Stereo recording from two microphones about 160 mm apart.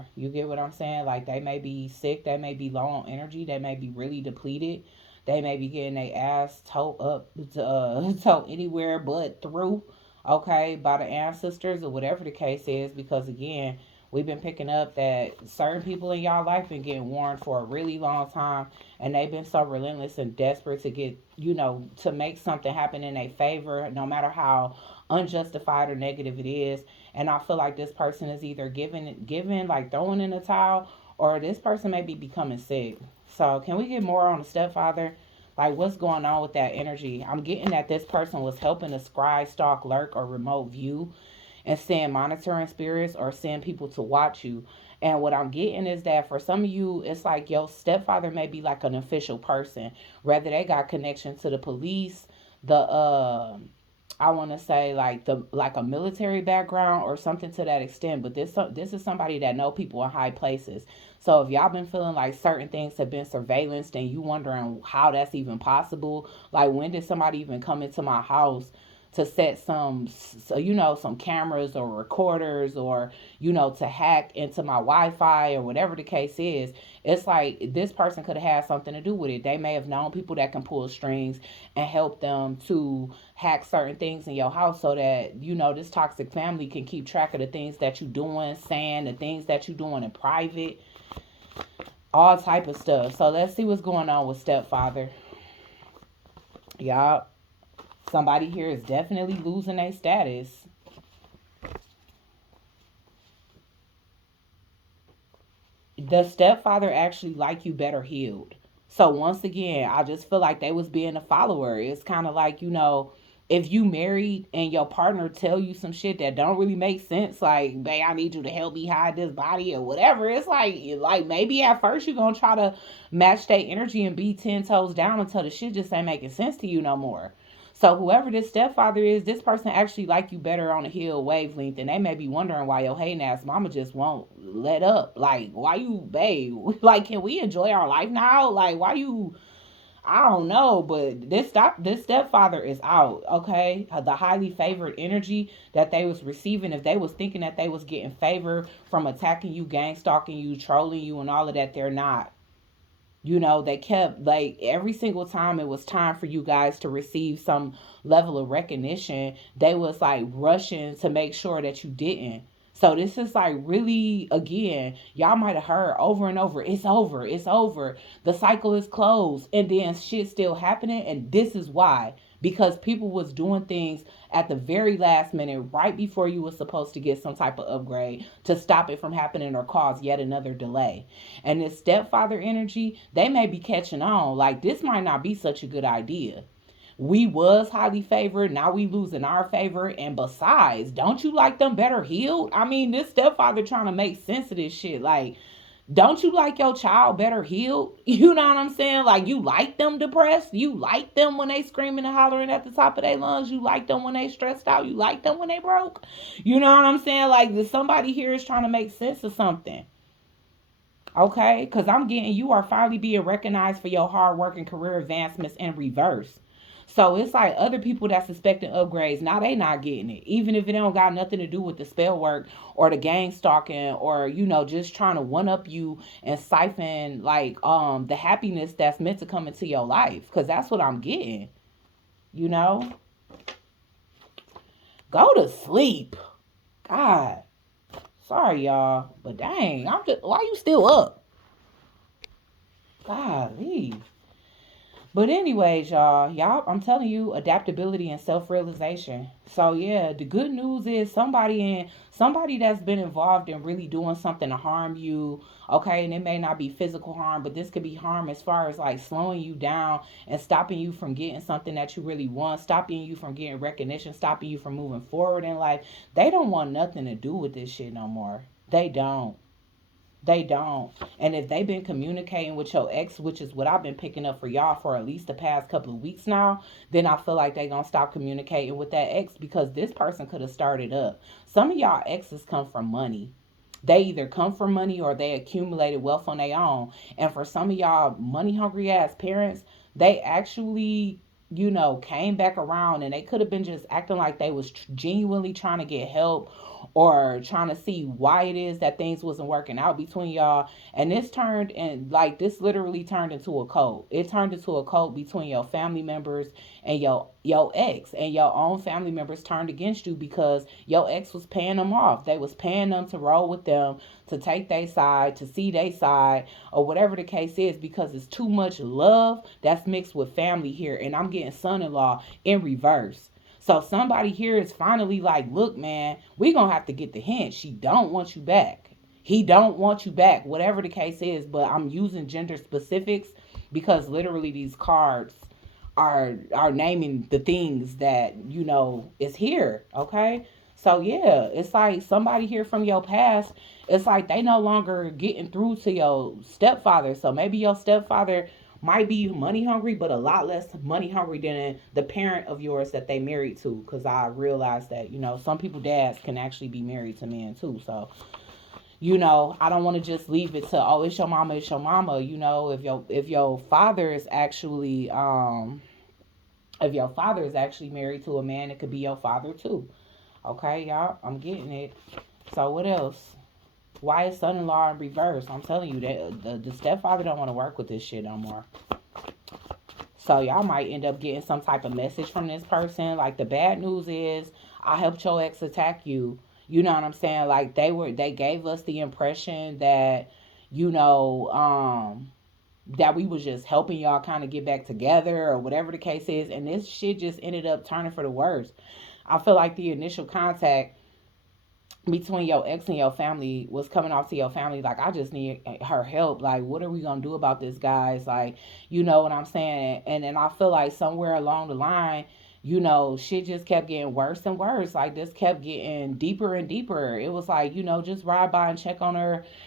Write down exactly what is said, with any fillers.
You get what I'm saying? Like, they may be sick. They may be low on energy. They may be really depleted. They may be getting their ass towed up, to, uh, towed anywhere but through, okay, by the ancestors or whatever the case is. Because, again, we've been picking up that certain people in y'all life been getting warned for a really long time. And they've been so relentless and desperate to get, you know, to make something happen in their favor, no matter how unjustified or negative it is. And I feel like this person is either giving, giving like throwing in a towel, or this person may be becoming sick. So can we get more on the stepfather? Like, what's going on with that energy? I'm getting that this person was helping to scry, stalk, lurk, or remote view and send monitoring spirits or send people to watch you. And what I'm getting is that for some of you, it's like your stepfather may be like an official person. Whether they got connection to the police, the, uh, I want to say like the like a military background or something to that extent. But this, this is somebody that know people in high places. So if y'all been feeling like certain things have been surveillanced and you wondering how that's even possible, like when did somebody even come into my house to set some, so, you know, some cameras or recorders or, you know, to hack into my Wi-Fi or whatever the case is, it's like this person could have had something to do with it. They may have known people that can pull strings and help them to hack certain things in your house so that, you know, this toxic family can keep track of the things that you're doing, saying, the things that you're doing in private, all type of stuff. So let's see what's going on with stepfather. Y'all. Somebody here is definitely losing their status. The stepfather actually like you better healed. So once again, I just feel like they was being a follower. It's kind of like, you know, if you married and your partner tell you some shit that don't really make sense, like, babe, I need you to help me hide this body or whatever. It's like, like maybe at first you're going to try to match their energy and be ten toes down until the shit just ain't making sense to you no more. So whoever this stepfather is, this person actually like you better on a hill wavelength. And they may be wondering why your hating ass mama just won't let up. Like, why you, babe? Like, can we enjoy our life now? Like, why you, I don't know. But this stop, this stepfather is out, okay? The highly favored energy that they was receiving, if they was thinking that they was getting favor from attacking you, gang stalking you, trolling you, and all of that, they're not. You know, they kept, like, every single time it was time for you guys to receive some level of recognition, they was, like, rushing to make sure that you didn't. So this is, like, really, again, y'all might have heard over and over, it's over, it's over. The cycle is closed. And then shit still happening. And this is why. Because people was doing things at the very last minute, right before you was supposed to get some type of upgrade to stop it from happening or cause yet another delay. And this stepfather energy, they may be catching on. Like, this might not be such a good idea. We was highly favored. Now we losing our favor. And besides, don't you like them better healed? I mean, this stepfather trying to make sense of this shit. Like, don't you like your child better healed? You know what I'm saying? Like, you like them depressed? You like them when they screaming and hollering at the top of their lungs? You like them when they stressed out? You like them when they broke? You know what I'm saying? Like, somebody here is trying to make sense of something. Okay? Because I'm getting, you are finally being recognized for your hard work and career advancements in reverse. So it's like other people that's expecting upgrades, now they not getting it. Even if it don't got nothing to do with the spell work or the gang stalking or, you know, just trying to one-up you and siphon, like, um, the happiness that's meant to come into your life. Because that's what I'm getting, you know? Go to sleep. God. Sorry, y'all. But dang, I'm just, why you still up? Golly. But anyways, y'all, y'all, I'm telling you, adaptability and self-realization. So yeah, the good news is somebody in somebody that's been involved in really doing something to harm you. Okay, and it may not be physical harm, but this could be harm as far as like slowing you down and stopping you from getting something that you really want, stopping you from getting recognition, stopping you from moving forward in life. They don't want nothing to do with this shit no more. They don't. They don't. And if they've been communicating with your ex, which is what I've been picking up for y'all for at least the past couple of weeks now, then I feel like they're going to stop communicating with that ex, because this person could have started up. Some of y'all exes come from money. They either come from money or they accumulated wealth on their own. And for some of y'all money hungry ass parents, they actually, you know, came back around, and they could have been just acting like they was genuinely trying to get help or trying to see why it is that things wasn't working out between y'all. And this turned and like this literally turned into a cult. It turned into a cult between your family members and your your ex, and your own family members turned against you because your ex was paying them off. They was paying them to roll with them, to take their side, to see their side, or whatever the case is, because it's too much love that's mixed with family here. And I'm getting son-in-law in reverse. So somebody here is finally like, look, man, we gonna have to get the hint. She don't want you back. He don't want you back, whatever the case is. But I'm using gender specifics because literally these cards are are naming the things that, you know, is here. Okay. So yeah, it's like somebody here from your past, it's like they no longer getting through to your stepfather. So maybe your stepfather might be money hungry, but a lot less money hungry than the parent of yours that they married to. Because I realized that, you know, some people dads can actually be married to men too. So, you know, I don't want to just leave it to, oh, it's your mama, it's your mama. You know, if your if your father is actually um if your father is actually married to a man, it could be your father too. Okay, y'all, I'm getting it. So what else? Why is son-in-law in reverse? I'm telling you, that the, the stepfather don't want to work with this shit no more. So y'all might end up getting some type of message from this person. Like, the bad news is, I helped your ex attack you. You know what I'm saying? Like, they were, they gave us the impression that, you know, um, that we was just helping y'all kind of get back together or whatever the case is. And this shit just ended up turning for the worse. I feel like the initial contact between your ex and your family was coming off to your family like, I just need her help. Like, what are we gonna do about this, guys? Like, you know what I'm saying? And and I feel like somewhere along the line, you know, shit just kept getting worse and worse. Like, this kept getting deeper and deeper. It was like, you know, just ride by and check on her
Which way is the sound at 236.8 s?
40° right (ahead or behind).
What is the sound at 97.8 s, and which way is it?
Speech, 40° right (ahead or behind).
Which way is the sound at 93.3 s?
40° right (ahead or behind).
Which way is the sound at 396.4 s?
40° right (ahead or behind).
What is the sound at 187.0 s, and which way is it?
Speech, 35° right (ahead or behind).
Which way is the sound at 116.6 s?
40° right (ahead or behind).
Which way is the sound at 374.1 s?
40° right (ahead or behind).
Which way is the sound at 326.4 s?
40° right (ahead or behind).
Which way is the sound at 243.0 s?
40° right (ahead or behind).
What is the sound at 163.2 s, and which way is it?
Speech, 40° right (ahead or behind).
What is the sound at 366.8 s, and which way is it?
Speech, 35° right (ahead or behind).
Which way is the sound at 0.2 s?
40° right (ahead or behind).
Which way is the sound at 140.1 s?
40° right (ahead or behind).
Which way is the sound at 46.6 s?
40° right (ahead or behind).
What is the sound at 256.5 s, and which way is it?
Speech, 40° right (ahead or behind).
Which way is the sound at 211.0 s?
40° right (ahead or behind).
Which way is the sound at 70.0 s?
35° right (ahead or behind).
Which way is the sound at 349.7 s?
45° right (ahead or behind).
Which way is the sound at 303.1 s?
40° right (ahead or behind).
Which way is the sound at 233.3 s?
45° right (ahead or behind).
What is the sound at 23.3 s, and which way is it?
Speech, 40° right (ahead or behind).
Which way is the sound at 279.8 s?
40° right (ahead or behind).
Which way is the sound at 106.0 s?
40° right (ahead or behind).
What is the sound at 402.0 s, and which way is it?
Speech, 40° right (ahead or behind).